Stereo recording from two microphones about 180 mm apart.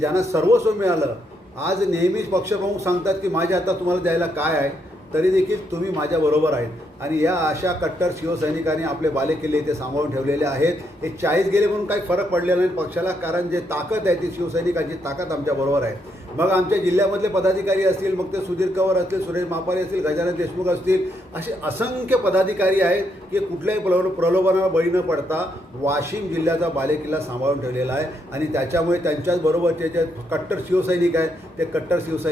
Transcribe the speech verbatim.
ज्यांना सर्वस्व मिळालं, आज नेहमीच पक्षप्रमुख सांगतात की माझ्या हातात तुम्हाला द्यायला काय आहे, तरी देखील तुम्ही माझ्याबरोबर आहेत आणि या अशा कट्टर शिवसैनिकांनी आपले बालेकिल्ले इथे सांभाळून ठेवलेले आहेत. हे चाळीस गेले म्हणून काही फरक पडलेला नाही पक्षाला, कारण जे ताकद आहे ती शिवसैनिकांची ताकद आमच्याबरोबर आहे. मग आमच्या जिल्ह्यामधले पदाधिकारी असतील, मग ते सुधीर कंवर असतील, सुरेश मापाले असतील, गजानन देशमुख असतील, असे असंख्य पदाधिकारी आहेत की कुठल्याही प्रलो प्रलोभनाला बळी न पडता वाशिम जिल्ह्याचा बालेकिल्ला सांभाळून ठेवलेला आहे आणि त्याच्यामुळे त्यांच्याच बरोबरचे जे कट्टर शिवसैनिक आहेत ते कट्टर शिवसैनिक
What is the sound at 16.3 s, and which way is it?
A man's voice, 15° right (ahead or behind).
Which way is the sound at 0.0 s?
15° right (ahead or behind).